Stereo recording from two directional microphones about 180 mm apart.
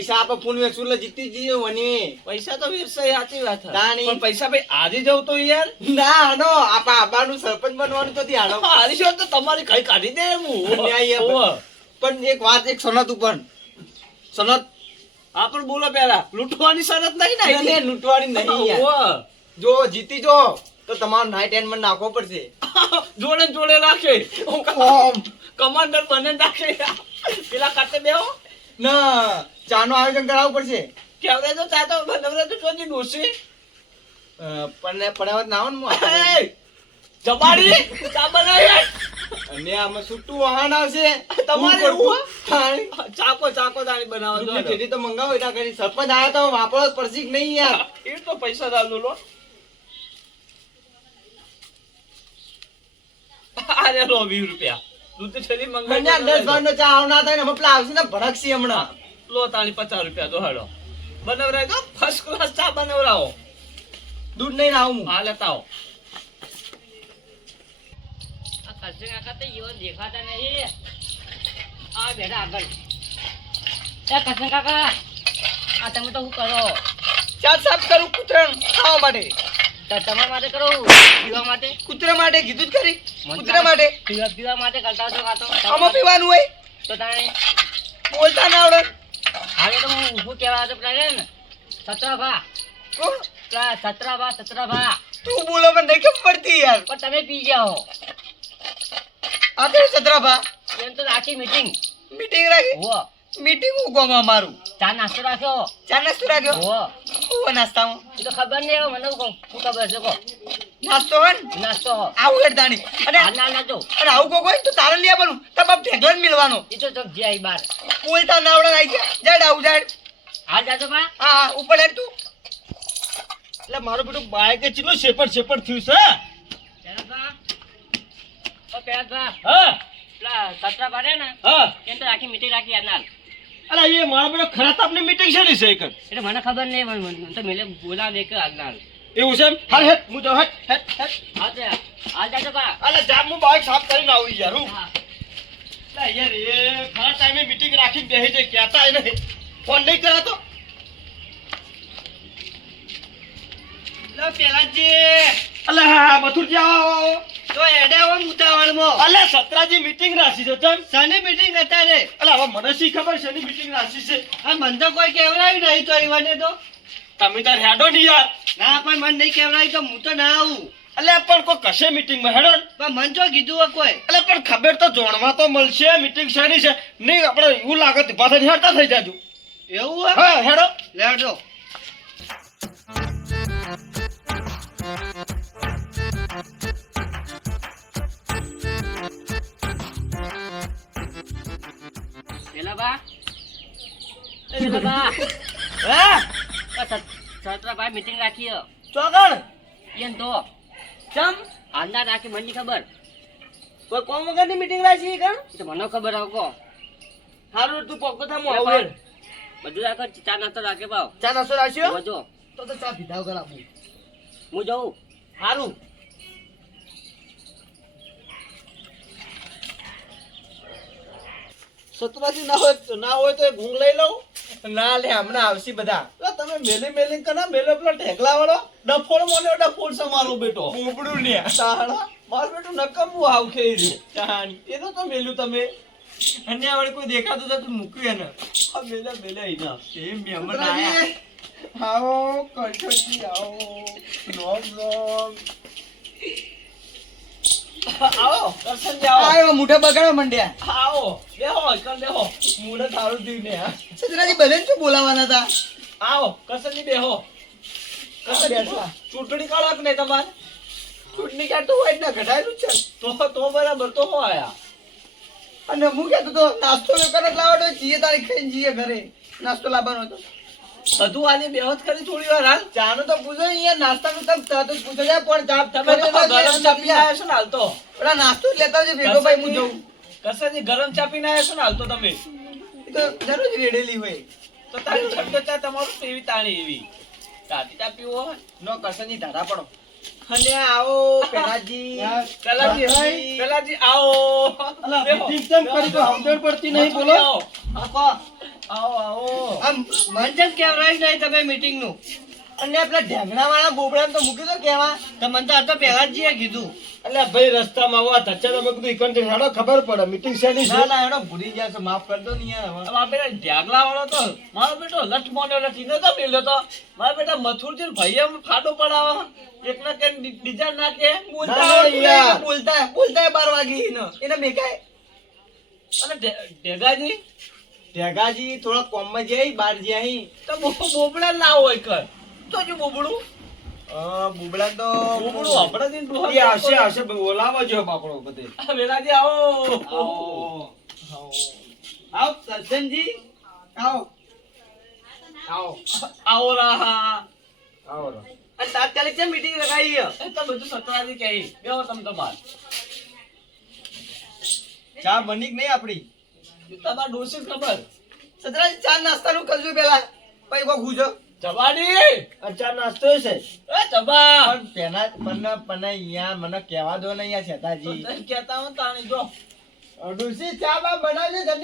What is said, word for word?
પૈસા આપણે ફૂલ વેચું એટલે જીતી જઈએ વની પૈસા તો વેરસે સાચી વાત પણ પૈસા ભાઈ આજે જવું તો યાર ના આનો આપા આબાનું સરપંચ બનવાનું તો આનો હારી શો તો તમારી કઈ કાઢી દે હું પણ એક વાત એક સનત ઉપર સનત આપણ બોલો પેલા લૂંટવાની સનત નહીં ને લૂંટવાની નહીં યાર જો જીતી જો તો તમારો નાઈટ એન્ડ માં નાખવો પડશે જોડે જોડે રાખે કમાન્ડર બને નાખે પેલા કાતે બેહો ના ચાનો આયોજન કરાવવું પડશે કેવરે તો ચા તો બનાવરે તો ચોજી ડોસી પણ પડાવત ના આવ ને જબાડી ચા બનાય અને આમાં સુટ્ટુ વાહન આવશે તમારે ચાકો ચાકો દાણી બનાવો તો ખેતી તો મંગાવો એટા કરી સરપંચ આયા તો વાપરો પડશે કે નહીં યાર એ તો પૈસા દાલ લો અરે લો વીસ રૂપિયા દૂધ છેલી મંગાઈ દસ બાર નો ચા આવના થાય ને મપલા આવશે ને ભડકસી હમણાં લો તાણી પચાસ રૂપિયા તો હાડો બનાવરાય તો ફર્સ્ટ ક્લાસ ચા બનાવરાવો દૂધ નહીં આવું હા લેતા આવો આ કસે કાકા તો યો દેખાતા નહીં આ બેઠા આગળ એ કસે કાકા આ તમે તો હું કરો ચા સાફ કરું કૂતરણ ખાવા માટે તમારા માટે કરો પીવા માટે કૂતરા માટે કીધું જ કરી કૂતરા માટે પીવા પીવા માટે કરતા છો કાતો આમાં પીવાનું હોય તો તાણે બોલતા ના આવડે હવે તો હું ઊભું કહેવા તો પેલા ને સત્રાભા કો પેલા સત્રાભા સત્રાભા તું બોલો પણ નહીં કેમ પડતી યાર પણ તમે પી ગયા હો આ કે સત્રાભા એમ તો રાખી મીટિંગ મીટિંગ રાખી હો મીટિંગ હું ગોમાં મારું ચા નાસ્તો રાખ્યો ચા નાસ્તો રાખ્યો હો હું નાસ્તામાં એ તો ખબર નહીં મને કહું શું ખબર છે કો નાસ્તો હન નાસ્તો આવું હેડતાણી અને ના ના જો અને આવું કો કોઈ તો તારે લે બોલું તબ અબ ઢેગલન મિલવાનો એ તો જગ જે આઈ બાર બોલતા નાવડા આઈ ગયા જડ આવું જડ આ જાતો બા હા ઉપર હેડ તું એટલે મારો બેટો બાઈક ચીલો શેપડ શેપડ થયું છે પેલા બા ઓ પેલા બા હા પેલા સત્રા બારે ને હા કેમ તો રાખી મીટિંગ રાખી આનાલ અલા એ મારા બેટો ખરા તાપની મીટિંગ છે ને છે એક એટલે મને ખબર નહીં મને તો મેલે બોલાવે કે આનાલ એવું છે હાલ હેટ હું જો હેટ હેટ હેટ આતે આ જાતો બા અલા જામ હું બાઈક સાફ કરીને આવી યાર હું લા યાર એ ખરા ટાઈમે મીટિંગ રાખીને બેહી જાય કહેતા એ નહીં ફોન નહીં કરાતો લા પેલાજી અલા મથુરજી આવો તો એડે આવો મુતાવળમાં અલા સત્રાજી મીટિંગ રાખી છે તમ સાની મીટિંગ હતા રે અલા હવે મને શી ખબર છે ની મીટિંગ રાખી છે આ મન તો કોઈ કેવરાવી નહીં તો ઈવાને તો તમે તાર હેડો ની યાર ના પણ મન નહીં કેવરાવી તો હું તો ના આવું અલે પણ કોઈ કશે મીટિંગ માં હેડો પણ મન જો કીધું કોઈ અલે પણ ખબર તો જોણવા તો મળશે મીટિંગ શેની છે નહીં આપણે એવું લાગે તો પાછા હેડતા થઈ જાજો એવું હા હેડો લેડો પેલા બા પેલા બા હે સત્રા ભાઈ મીટિંગ રાખી ચોગણ એમ તો ચમ આંદા રાખી મને ખબર કોઈ કોમ વગરની મીટિંગ રાખી કે તો મને ખબર આવો હારું તું પક્કો થા મો આવું બધું રાખો ચા નાસ્તો રાખે ભાવ ચા નાસ્તો રાખ્યો જો તો તો ચા પીધાવ કર આપું હું જાઉં હારું સતરાજી ના હોય ના હોય તો ઘૂંઘ લઈ લઉં ના લે હમણાં આવશે બધા તમે મેલી મેલી કના મેલો પેલો ઢેકલા વાળો ડફોળ મોને ડફોળ સમારો બેટો પોપડું ને તાળા માર બેટો નકમું આવ ખેરી કહાની એ તો તો મેલ્યું તમે અને આવડે કોઈ દેખાતું તો તું મૂક્યું ને આ મેલા મેલા ઈના એ મેમન આયા આવો કચોટી આવો નોમ નોમ આવો દર્શન જાઓ આયો મુઠા બગાડો મંડ્યા આવો બેહો કર બેહો મુઠે થાળું દીને સજરાજી બધાને શું બોલાવાના હતા આવો કરશનજી બેહો કરશન બેઠા ચૂંટણી કાઢો કે નહીં તમારે ચૂંટણી કાઢ તો હોય ને ઘટાયેલું છે તો તો બરાબર તો હો આયા અને હું કહેતો તો નાસ્તો કરે લાવડો જીએ તારીખ ખાઈને જીએ ઘરે નાસ્તો લાવવાનો હતો બધું આજે બેહોત કરી થોડી વાર હાલ ચાનો તો પૂછો અહીંયા નાસ્તાનું તક તો પૂછો જાય પણ ચાપ તમે તો ગરમ ચા પીને આવ્યા છો ને હાલ તો ઓલા નાસ્તો લેતા આવજો ભેગો ભાઈ હું જઉં કરશનજી ગરમ ચા પીને આવ્યા છો ને હાલ તો તમે તો જરૂર રેડેલી હોય તો તારી છડ્ડો ચા તમારું એવી તાણી એવી તાતી ચા પીવો નો કરશનજી ધારા પડો અને આવો પેલાજી પેલાજી પેલાજી આવો અલા મીટિંગ કેમ કરી તો હમદર્દ પડતી નહીં બોલો આવો આવો આમ મંજન કેવરાઈ નહીં તમે મીટિંગ નું અને આપલા ઢેંગણા વાળા બોબડાને તો મૂકી દો કેવા તો મને તો આ તો પેલાજીએ કીધું એટલે ભાઈ રસ્તામાં આવો તચ્ચા તમે કીધું ઇકોન્ટી હાડો ખબર પડે મીટિંગ શેની છે ના ના હેડો ભૂલી ગયા છે માફ કર દો ને યાર હવે આ પેલા ઢેંગલા વાળો તો મારો બેટો લટ મોન્યો નથી ન તો મેલ્યો તો મારા બેટા મથુરજી ભાઈ એમ ફાડો પડાવા એકના કે બીજા ના કે બોલતા બોલતા બોલતા બાર વાગી ને એને મેકાય અને ઢેગાજી ઢેગાજી થોડા કોમમાં જાય બાર જાય તો બોબડા ના હોય કર તો જો બોબડું અ બોબડા તો બોબડું આપણે દિન એ આવશે આવશે બોલાવો જો બાપડો બધે વેલાજી આવો આવો આવો દર્શનજી આવો આવો આવો રા આવો રા અને તાત્કાલિક છે મીટિંગ લગાવી એ તો બધું સતરાજી કહી બેહો તમ તમાર ચા બની કે નહીં આપડી તમાર ડોસી ખબર સતરાજી ચા નાસ્તાનું કરજો પેલા પછી કો ગુજો જવાડી ચા નાસ્તો છે એ જબા પણ પેના મને મને અહીંયા મને કહેવા દો ને અહીંયા છેતાજી કહેતા હું તાણી જો ડોસી ચા બા બનાવજે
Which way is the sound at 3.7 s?
Centre (ahead or behind).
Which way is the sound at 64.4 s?
5° right (ahead or behind).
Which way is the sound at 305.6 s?
Centre (ahead or behind).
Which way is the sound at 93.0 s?
Centre (ahead or behind).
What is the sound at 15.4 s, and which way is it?
Speech, 15° left (ahead or behind).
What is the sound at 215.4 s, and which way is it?
Speech, 15° left (ahead or behind).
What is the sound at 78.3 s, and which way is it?
Whip, centre (ahead or behind).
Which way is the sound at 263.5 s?
5° left (ahead or behind).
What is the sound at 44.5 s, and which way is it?
Speech, centre (ahead or behind).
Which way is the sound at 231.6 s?
25° left (ahead or behind).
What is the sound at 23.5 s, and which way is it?
A man's voice, 10° left (ahead or behind).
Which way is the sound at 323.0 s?
10° right (ahead or behind).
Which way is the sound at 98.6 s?
5° right (ahead or behind).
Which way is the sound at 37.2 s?
15° left (ahead or behind).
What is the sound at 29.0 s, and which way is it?
Speech, centre (ahead or behind).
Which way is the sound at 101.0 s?
Centre (ahead or behind).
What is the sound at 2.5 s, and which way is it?
Speech, 20° left (ahead or behind).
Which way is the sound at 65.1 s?
10° left (ahead or behind).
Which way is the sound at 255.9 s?
10° left (ahead or behind).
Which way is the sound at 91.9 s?
Centre (ahead or behind).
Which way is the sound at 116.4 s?
Centre (ahead or behind).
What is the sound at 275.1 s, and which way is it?
Speech, 5° right (ahead or behind).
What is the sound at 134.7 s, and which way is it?
Speech, centre (ahead or behind).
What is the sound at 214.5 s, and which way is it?
Speech, centre (ahead or behind).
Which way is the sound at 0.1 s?
Centre (ahead or behind).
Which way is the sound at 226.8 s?
15° left (ahead or behind).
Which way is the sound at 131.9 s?
15° right (ahead or behind).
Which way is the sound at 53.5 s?
10° left (ahead or behind).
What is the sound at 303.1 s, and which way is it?
A man's voice, centre (ahead or behind).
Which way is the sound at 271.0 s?
15° left (ahead or behind).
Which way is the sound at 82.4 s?
Centre (ahead or behind).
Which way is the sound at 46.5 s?
Centre (ahead or behind).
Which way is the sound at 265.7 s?
20° right (ahead or behind).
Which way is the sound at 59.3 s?
10° left (ahead or behind).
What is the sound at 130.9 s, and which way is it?
Speech, 5° left (ahead or behind).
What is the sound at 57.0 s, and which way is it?
Speech, centre (ahead or behind).